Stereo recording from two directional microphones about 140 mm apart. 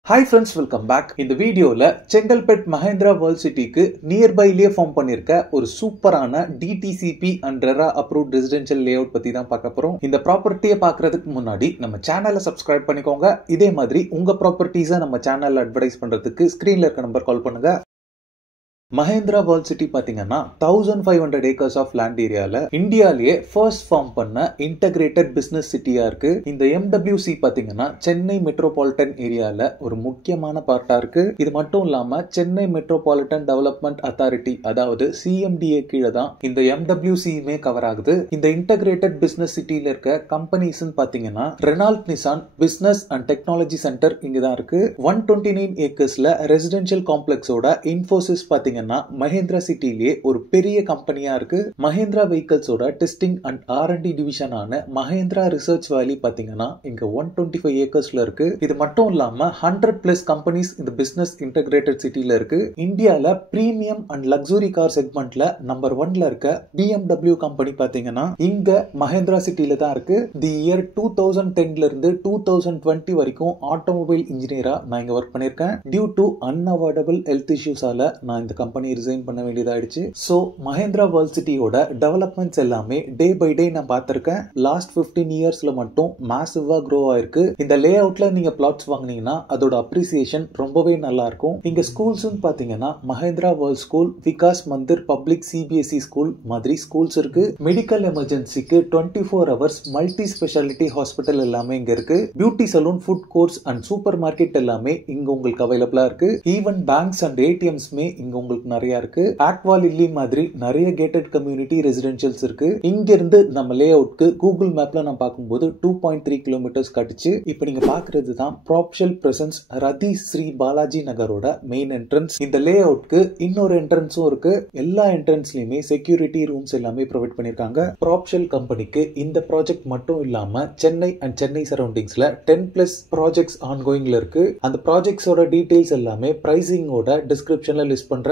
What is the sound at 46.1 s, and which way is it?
Speech, 30° right (ahead or behind).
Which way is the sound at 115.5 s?
35° right (ahead or behind).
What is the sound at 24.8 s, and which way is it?
Speech, 30° right (ahead or behind).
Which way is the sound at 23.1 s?
35° right (ahead or behind).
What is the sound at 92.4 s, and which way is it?
Speech, 35° right (ahead or behind).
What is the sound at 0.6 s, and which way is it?
Speech, 25° right (ahead or behind).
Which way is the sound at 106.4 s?
35° right (ahead or behind).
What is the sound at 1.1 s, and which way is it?
Speech, 35° right (ahead or behind).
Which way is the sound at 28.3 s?
30° right (ahead or behind).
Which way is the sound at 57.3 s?
30° right (ahead or behind).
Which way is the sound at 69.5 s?
30° right (ahead or behind).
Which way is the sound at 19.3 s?
25° right (ahead or behind).